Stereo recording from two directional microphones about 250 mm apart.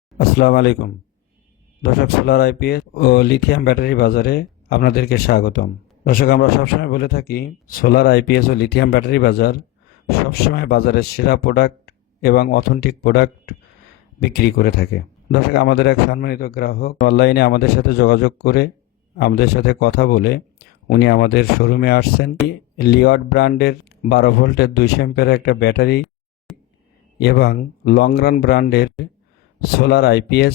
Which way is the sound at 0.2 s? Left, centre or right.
Left.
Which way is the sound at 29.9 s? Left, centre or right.
Left.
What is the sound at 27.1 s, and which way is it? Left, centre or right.
A man's voice, left.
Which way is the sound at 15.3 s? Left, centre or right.
Left.